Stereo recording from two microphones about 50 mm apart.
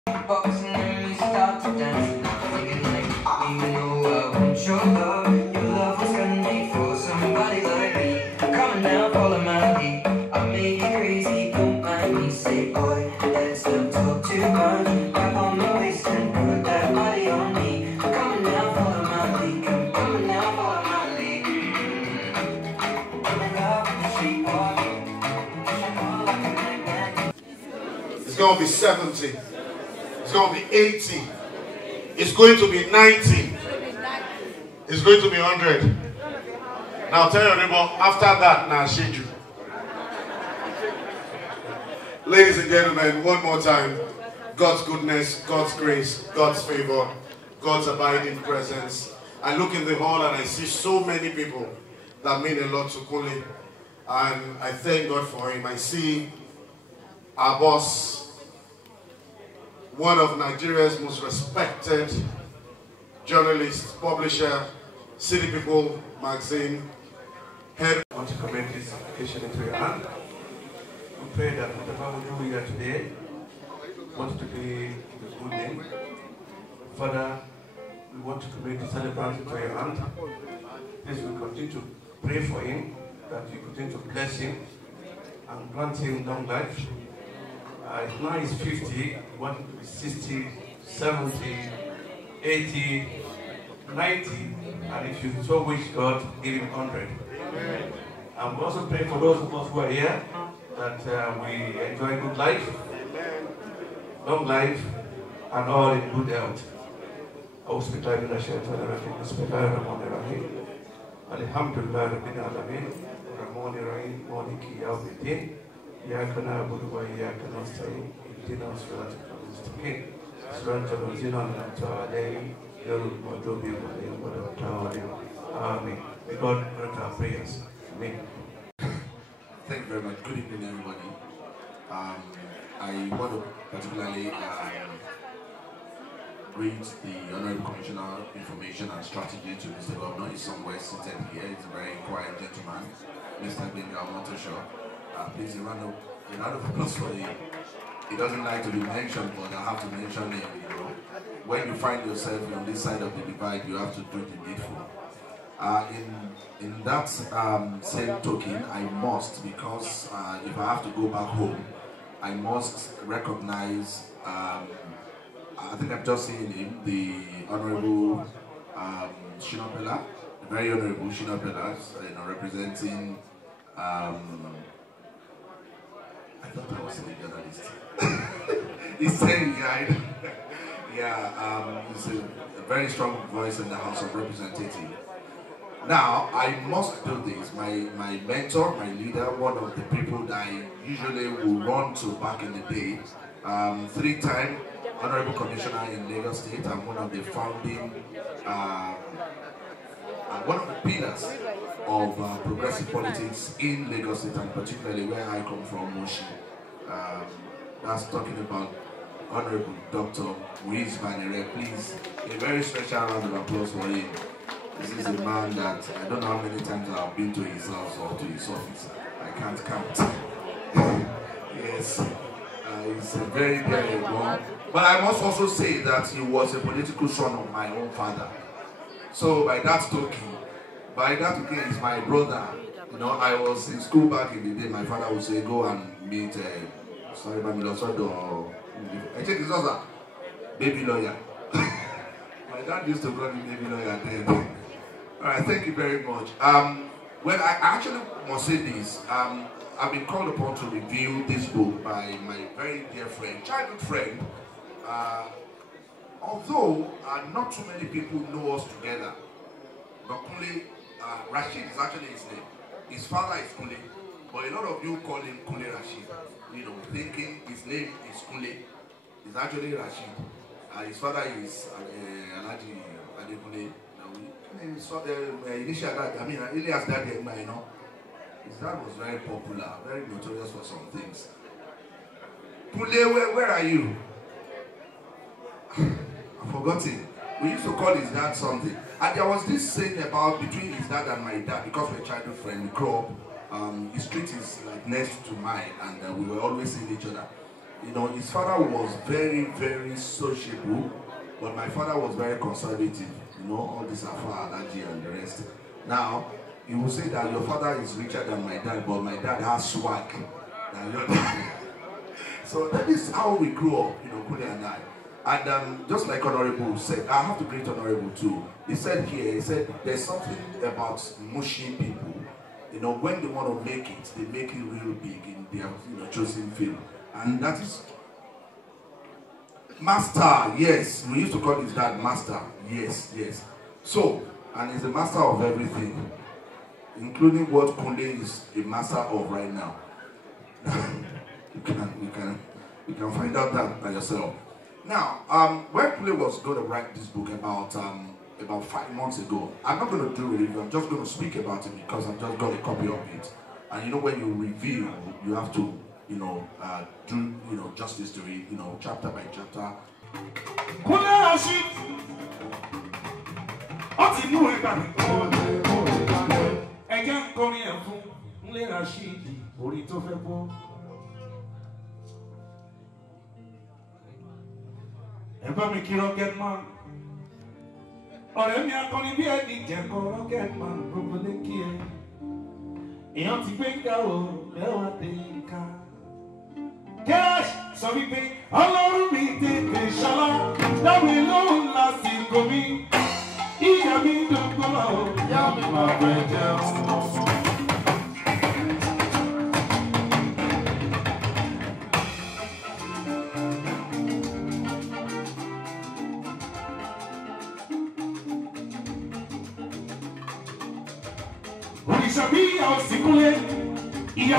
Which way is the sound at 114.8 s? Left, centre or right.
Right.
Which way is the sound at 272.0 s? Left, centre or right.
Right.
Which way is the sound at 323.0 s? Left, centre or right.
Right.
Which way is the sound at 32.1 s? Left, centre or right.
Right.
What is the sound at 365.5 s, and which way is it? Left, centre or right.
Music, right.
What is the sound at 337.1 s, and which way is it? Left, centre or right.
A man's voice, right.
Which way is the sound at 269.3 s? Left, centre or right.
Right.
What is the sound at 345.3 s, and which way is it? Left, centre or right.
Speech, right.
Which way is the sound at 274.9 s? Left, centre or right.
Right.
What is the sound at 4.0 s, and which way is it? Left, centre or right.
Music, left.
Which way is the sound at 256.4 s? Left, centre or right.
Right.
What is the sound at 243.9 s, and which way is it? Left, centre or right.
A man's voice, right.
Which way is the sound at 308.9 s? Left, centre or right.
Right.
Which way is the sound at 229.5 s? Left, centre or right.
Right.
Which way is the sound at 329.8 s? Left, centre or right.
Right.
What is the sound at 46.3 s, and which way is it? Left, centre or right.
A man's voice, left.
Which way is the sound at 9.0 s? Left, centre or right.
Left.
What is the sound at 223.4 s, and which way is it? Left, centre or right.
A man's voice, right.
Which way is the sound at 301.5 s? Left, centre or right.
Right.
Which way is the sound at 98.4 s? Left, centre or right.
Right.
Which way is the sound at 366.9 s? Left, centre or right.
Right.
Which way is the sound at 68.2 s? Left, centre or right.
Right.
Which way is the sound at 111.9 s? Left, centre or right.
Right.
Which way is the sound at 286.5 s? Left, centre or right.
Right.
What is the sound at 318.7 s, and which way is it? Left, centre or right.
A man's voice, right.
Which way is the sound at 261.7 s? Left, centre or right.
Right.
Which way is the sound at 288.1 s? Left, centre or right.
Right.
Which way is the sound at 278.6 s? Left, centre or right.
Right.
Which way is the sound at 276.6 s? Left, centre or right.
Right.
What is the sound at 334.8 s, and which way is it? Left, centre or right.
A man's voice, right.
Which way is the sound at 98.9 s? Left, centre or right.
Right.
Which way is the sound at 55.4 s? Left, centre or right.
Left.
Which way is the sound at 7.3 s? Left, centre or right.
Left.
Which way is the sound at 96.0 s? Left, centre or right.
Right.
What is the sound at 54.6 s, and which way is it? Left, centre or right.
A man's voice, left.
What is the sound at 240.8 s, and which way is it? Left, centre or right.
A man's voice, centre.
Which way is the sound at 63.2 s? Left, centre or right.
Left.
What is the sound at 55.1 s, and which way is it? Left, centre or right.
A man's voice, left.